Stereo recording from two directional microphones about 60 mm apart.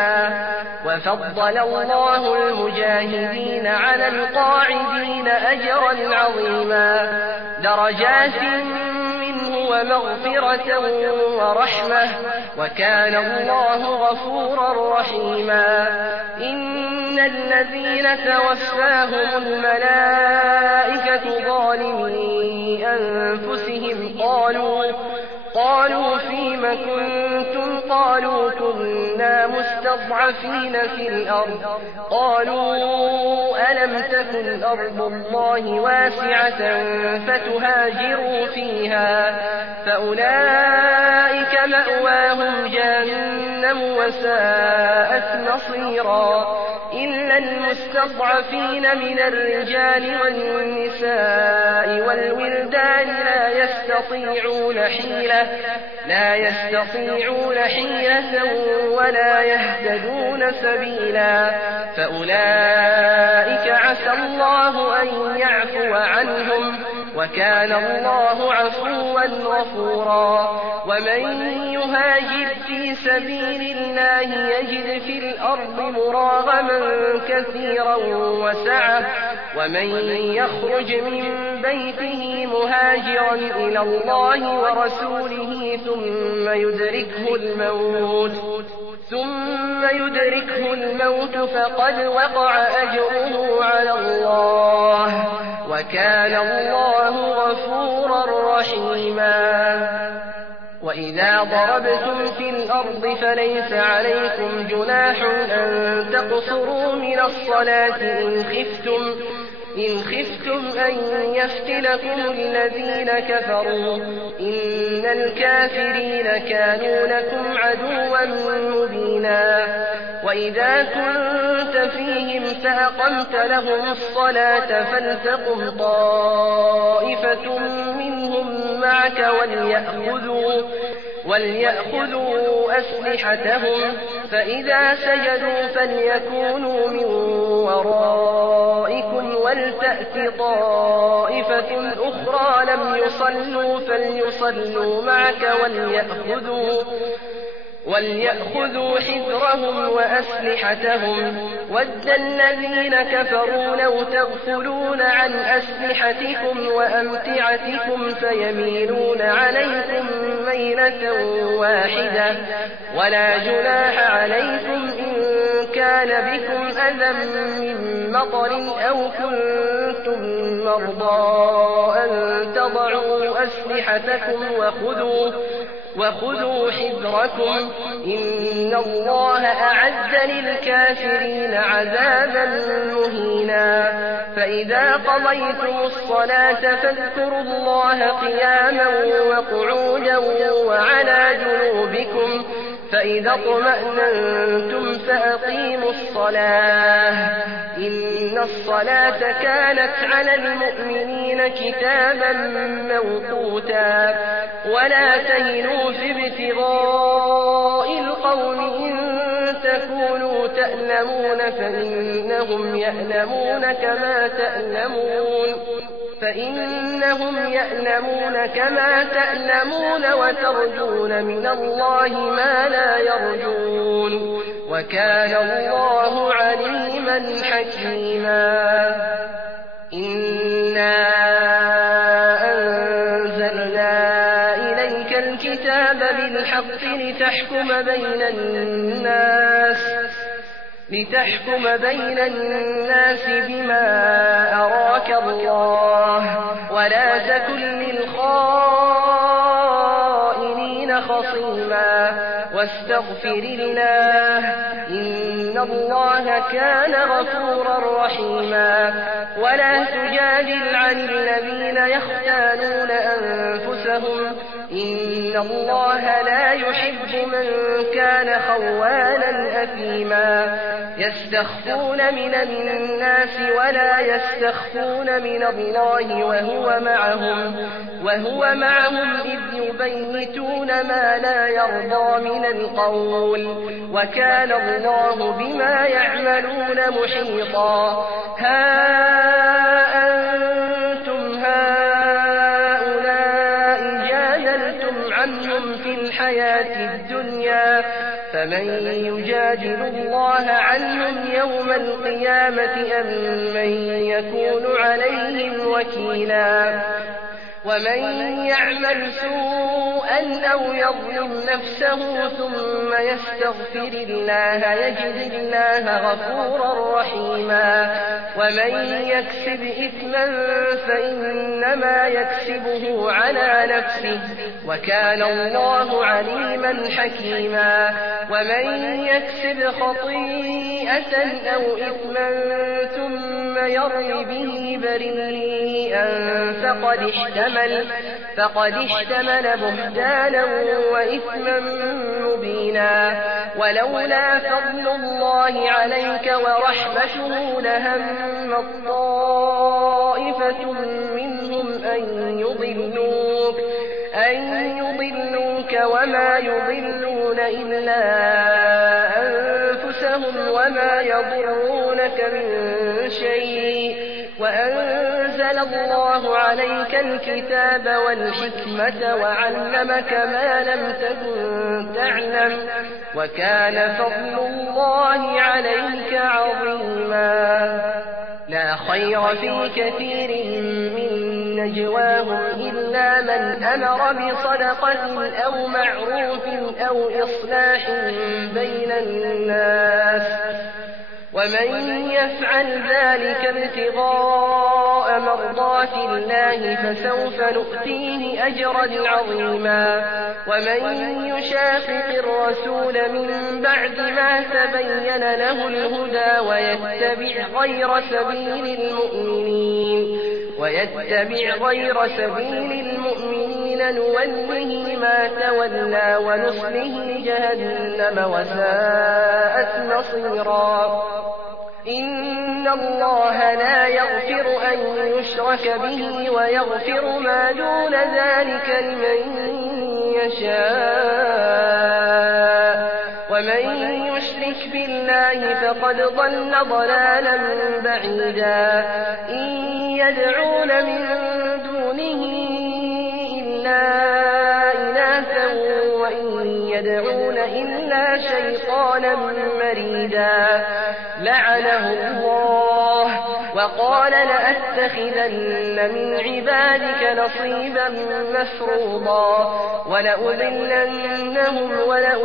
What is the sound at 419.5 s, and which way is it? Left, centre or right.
Speech, right.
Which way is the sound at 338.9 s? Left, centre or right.
Right.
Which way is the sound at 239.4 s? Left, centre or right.
Right.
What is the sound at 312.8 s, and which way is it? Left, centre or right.
Music, right.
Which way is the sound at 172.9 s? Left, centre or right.
Right.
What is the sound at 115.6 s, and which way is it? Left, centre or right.
A man's voice, right.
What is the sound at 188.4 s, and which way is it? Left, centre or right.
Speech, right.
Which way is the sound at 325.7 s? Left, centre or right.
Right.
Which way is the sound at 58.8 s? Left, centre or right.
Right.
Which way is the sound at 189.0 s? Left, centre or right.
Right.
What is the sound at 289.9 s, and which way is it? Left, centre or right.
Chant, right.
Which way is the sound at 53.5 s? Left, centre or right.
Right.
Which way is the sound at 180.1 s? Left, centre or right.
Right.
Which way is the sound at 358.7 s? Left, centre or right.
Right.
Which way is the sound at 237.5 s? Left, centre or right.
Right.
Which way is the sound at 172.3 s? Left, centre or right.
Centre.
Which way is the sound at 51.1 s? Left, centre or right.
Right.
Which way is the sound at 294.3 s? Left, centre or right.
Right.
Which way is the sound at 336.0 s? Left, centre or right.
Right.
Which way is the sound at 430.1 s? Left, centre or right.
Right.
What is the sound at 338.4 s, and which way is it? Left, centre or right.
Mantra, right.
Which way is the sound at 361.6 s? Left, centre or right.
Right.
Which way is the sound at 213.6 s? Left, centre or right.
Right.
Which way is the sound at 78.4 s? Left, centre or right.
Right.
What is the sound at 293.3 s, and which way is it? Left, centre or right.
Music, right.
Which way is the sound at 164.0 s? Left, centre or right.
Right.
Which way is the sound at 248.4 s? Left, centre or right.
Right.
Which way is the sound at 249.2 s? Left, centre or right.
Right.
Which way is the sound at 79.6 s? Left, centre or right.
Right.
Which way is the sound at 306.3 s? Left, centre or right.
Right.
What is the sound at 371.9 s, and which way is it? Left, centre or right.
A man's voice, right.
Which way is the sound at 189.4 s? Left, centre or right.
Right.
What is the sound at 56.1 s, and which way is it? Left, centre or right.
A man's voice, right.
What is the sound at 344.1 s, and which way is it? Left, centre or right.
Music, right.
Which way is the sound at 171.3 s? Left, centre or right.
Right.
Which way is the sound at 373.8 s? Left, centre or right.
Right.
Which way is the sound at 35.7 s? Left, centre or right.
Right.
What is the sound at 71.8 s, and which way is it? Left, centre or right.
A man's voice, right.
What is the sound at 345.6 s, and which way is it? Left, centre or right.
Mantra, right.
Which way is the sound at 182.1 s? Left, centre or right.
Right.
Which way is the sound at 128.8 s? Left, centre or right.
Right.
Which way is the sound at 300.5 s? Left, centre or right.
Right.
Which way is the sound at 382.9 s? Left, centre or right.
Right.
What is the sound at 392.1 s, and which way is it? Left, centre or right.
A man's voice, right.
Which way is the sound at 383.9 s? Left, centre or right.
Right.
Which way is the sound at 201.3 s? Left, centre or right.
Right.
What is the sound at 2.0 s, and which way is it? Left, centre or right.
Chant, right.